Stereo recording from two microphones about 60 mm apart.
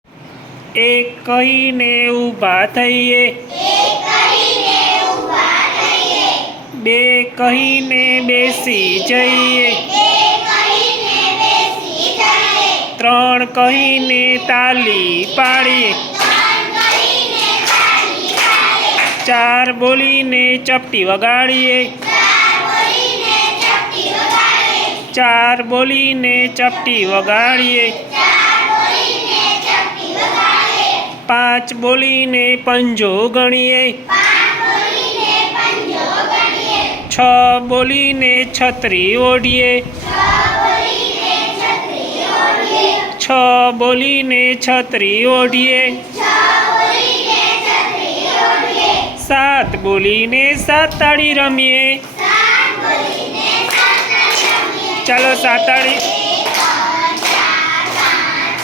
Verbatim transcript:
એક કહીને ઊભા થઈએ, બે કહીને બેસી જઈએ, ત્રણ કહીને તાલી પાડીએ, ચાર બોલીને ચપટી વગાડીએ, ચાર બોલીને ચપટી વગાડીએ, પાંચ બોલીને પંજો ગણીએ, છ બોલીને છત્રી ઓઢીએ, છ બોલીને છત્રી ઓઢીએ, સાત બોલીને સાત તાળી રમીએ, ચાલો સાત તાળી.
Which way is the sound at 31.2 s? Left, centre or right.
Left.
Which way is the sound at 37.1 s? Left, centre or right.
Left.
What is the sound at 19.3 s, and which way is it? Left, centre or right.
Music, left.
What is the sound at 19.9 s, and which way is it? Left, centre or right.
Speech, left.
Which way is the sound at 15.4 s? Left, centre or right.
Centre.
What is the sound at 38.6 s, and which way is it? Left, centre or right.
Speech, centre.